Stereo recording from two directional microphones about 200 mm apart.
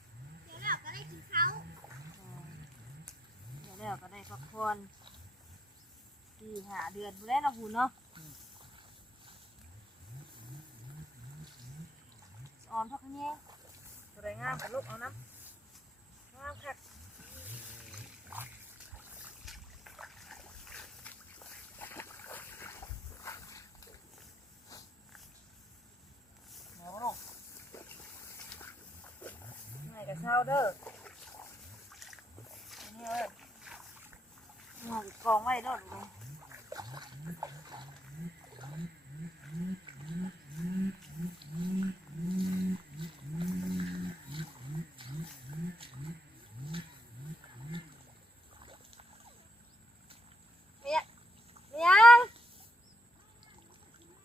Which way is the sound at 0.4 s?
45° right (ahead or behind).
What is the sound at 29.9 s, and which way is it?
Boat, 15° left (ahead or behind).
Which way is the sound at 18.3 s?
10° right (ahead or behind).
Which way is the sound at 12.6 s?
5° left (ahead or behind).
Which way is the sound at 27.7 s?
15° left (ahead or behind).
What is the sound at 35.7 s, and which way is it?
Speech, 15° right (ahead or behind).